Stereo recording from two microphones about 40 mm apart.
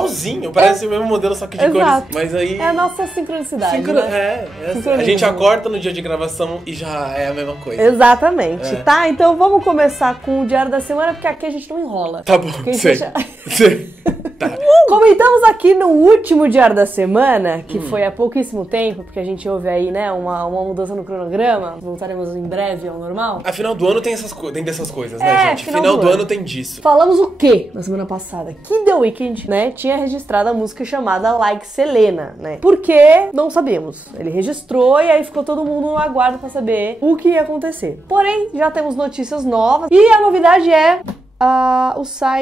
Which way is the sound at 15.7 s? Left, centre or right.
Right.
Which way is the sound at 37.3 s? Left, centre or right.
Right.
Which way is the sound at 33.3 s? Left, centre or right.
Right.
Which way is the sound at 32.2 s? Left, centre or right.
Right.